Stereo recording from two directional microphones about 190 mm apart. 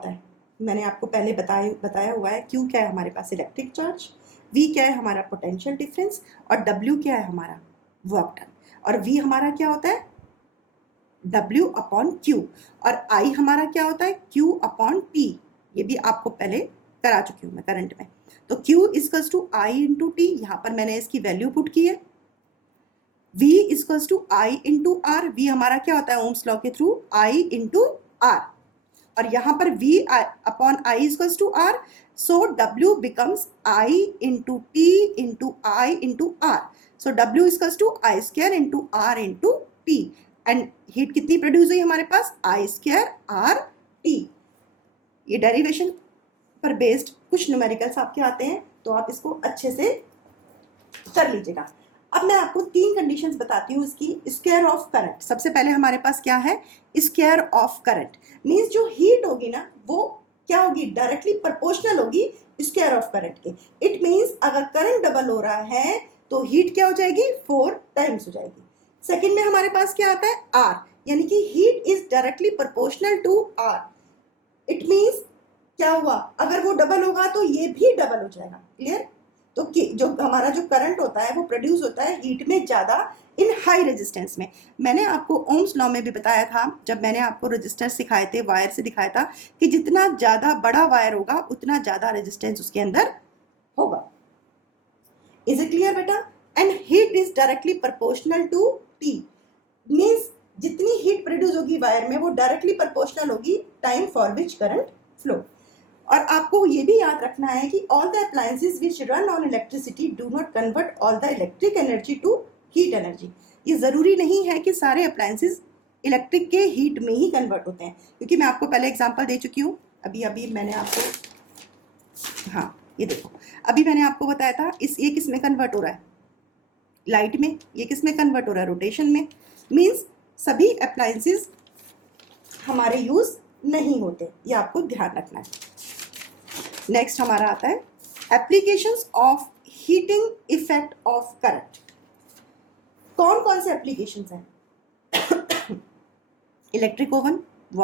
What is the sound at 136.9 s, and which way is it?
A woman's voice, 50° right (ahead or behind).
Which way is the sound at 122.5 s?
50° right (ahead or behind).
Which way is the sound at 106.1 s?
45° right (ahead or behind).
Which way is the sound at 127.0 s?
45° right (ahead or behind).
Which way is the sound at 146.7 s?
50° right (ahead or behind).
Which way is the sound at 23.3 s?
45° right (ahead or behind).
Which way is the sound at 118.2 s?
50° right (ahead or behind).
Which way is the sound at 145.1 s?
50° right (ahead or behind).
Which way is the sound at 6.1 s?
50° right (ahead or behind).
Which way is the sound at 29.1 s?
45° right (ahead or behind).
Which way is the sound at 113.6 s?
50° right (ahead or behind).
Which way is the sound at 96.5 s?
55° right (ahead or behind).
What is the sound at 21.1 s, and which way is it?
A woman's voice, 50° right (ahead or behind).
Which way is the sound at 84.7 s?
40° right (ahead or behind).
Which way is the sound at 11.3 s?
50° right (ahead or behind).